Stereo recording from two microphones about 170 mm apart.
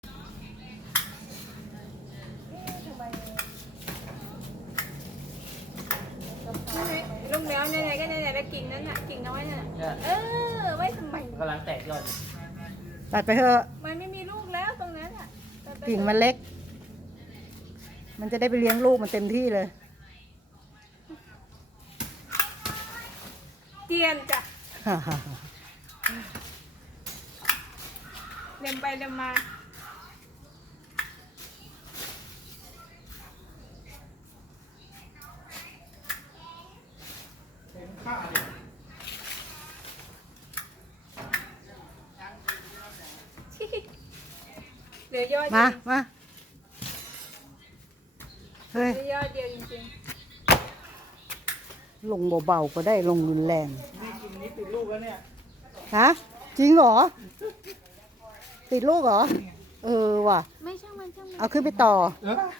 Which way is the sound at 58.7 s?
20° right (ahead or behind).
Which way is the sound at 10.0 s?
15° right (ahead or behind).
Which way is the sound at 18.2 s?
15° right (ahead or behind).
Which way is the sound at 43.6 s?
15° right (ahead or behind).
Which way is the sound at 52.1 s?
15° right (ahead or behind).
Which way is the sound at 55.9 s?
15° right (ahead or behind).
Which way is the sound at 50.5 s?
70° left (ahead or behind).